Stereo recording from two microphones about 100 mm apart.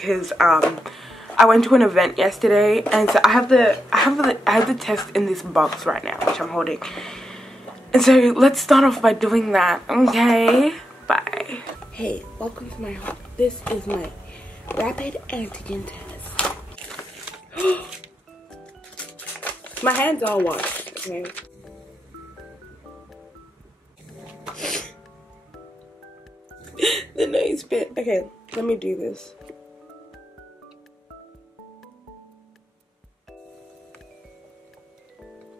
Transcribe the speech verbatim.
because um I went to an event yesterday, and so I have the I have the I have the test in this box right now, which I'm holding. And so let's start off by doing that. Okay, bye. Hey, welcome to my home. This is my rapid antigen test. My hands are washed. Okay. The nose bit. Okay, let me do this.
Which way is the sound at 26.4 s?
Centre (ahead or behind).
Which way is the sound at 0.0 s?
Centre (ahead or behind).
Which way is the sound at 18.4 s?
10° left (ahead or behind).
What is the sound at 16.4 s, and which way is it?
Biting, 10° left (ahead or behind).